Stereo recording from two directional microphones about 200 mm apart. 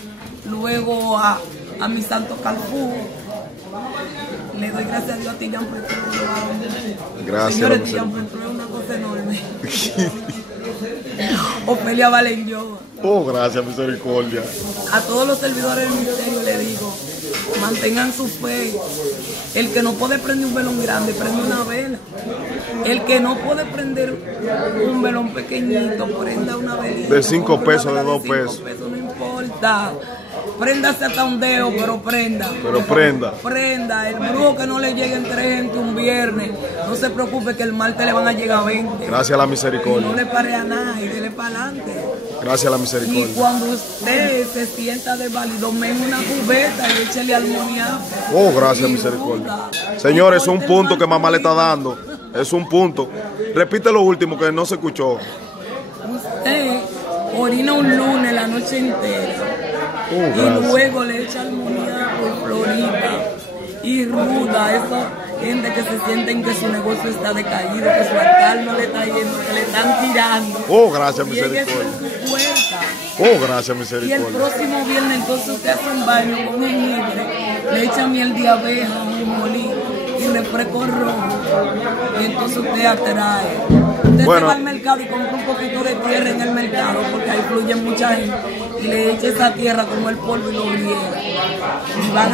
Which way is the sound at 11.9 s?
15° right (ahead or behind).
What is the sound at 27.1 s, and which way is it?
Speech, 5° left (ahead or behind).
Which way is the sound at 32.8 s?
Centre (ahead or behind).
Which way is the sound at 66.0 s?
10° right (ahead or behind).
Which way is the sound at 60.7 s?
15° right (ahead or behind).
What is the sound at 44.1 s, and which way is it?
A man's voice, 15° right (ahead or behind).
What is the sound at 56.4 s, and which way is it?
Chatter, 15° right (ahead or behind).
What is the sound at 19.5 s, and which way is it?
Speech, 15° right (ahead or behind).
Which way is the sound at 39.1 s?
5° left (ahead or behind).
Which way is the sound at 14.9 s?
15° right (ahead or behind).